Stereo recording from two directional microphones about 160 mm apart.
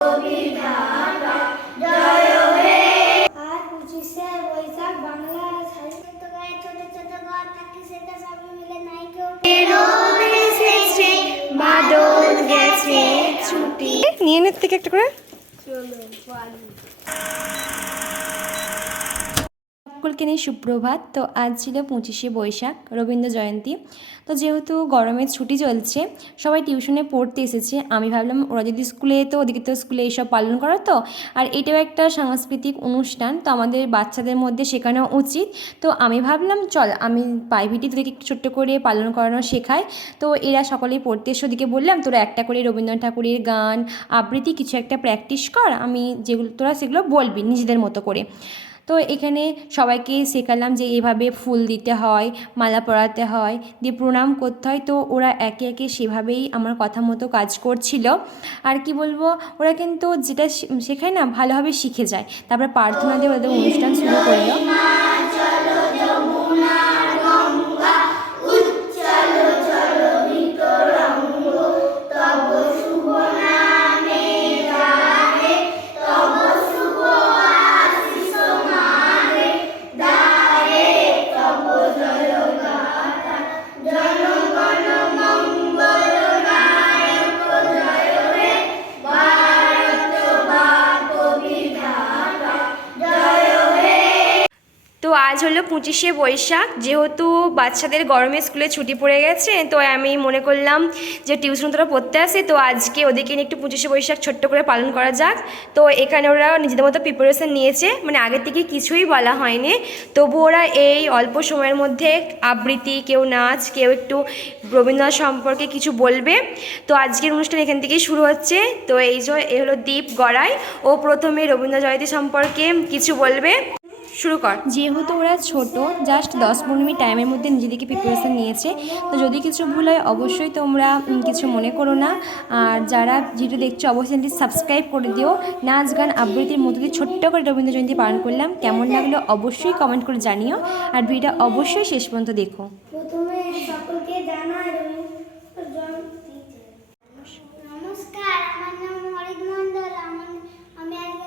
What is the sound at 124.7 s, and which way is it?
A woman's voice, 40° right (ahead or behind).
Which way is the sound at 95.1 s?
5° left (ahead or behind).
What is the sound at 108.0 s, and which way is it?
A woman's voice, 10° left (ahead or behind).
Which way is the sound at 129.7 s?
35° right (ahead or behind).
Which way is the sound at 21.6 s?
35° right (ahead or behind).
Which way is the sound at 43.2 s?
30° right (ahead or behind).